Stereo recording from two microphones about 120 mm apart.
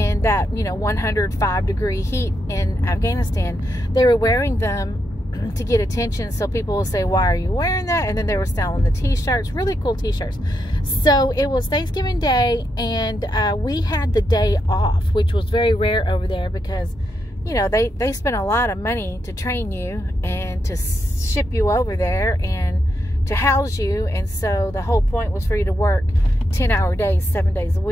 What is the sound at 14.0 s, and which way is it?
Speech, 35° left (ahead or behind).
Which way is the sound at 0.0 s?
20° left (ahead or behind).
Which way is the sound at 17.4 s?
25° left (ahead or behind).